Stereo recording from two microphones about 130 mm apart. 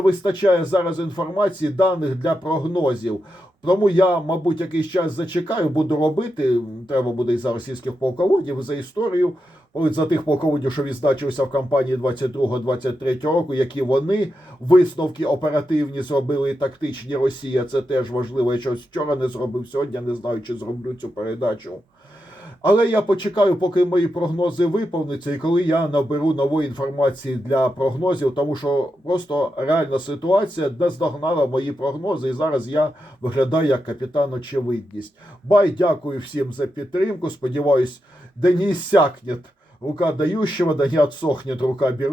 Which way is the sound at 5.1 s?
35° left (ahead or behind).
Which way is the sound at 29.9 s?
40° left (ahead or behind).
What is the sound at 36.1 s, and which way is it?
A man's voice, 35° left (ahead or behind).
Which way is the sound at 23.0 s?
35° left (ahead or behind).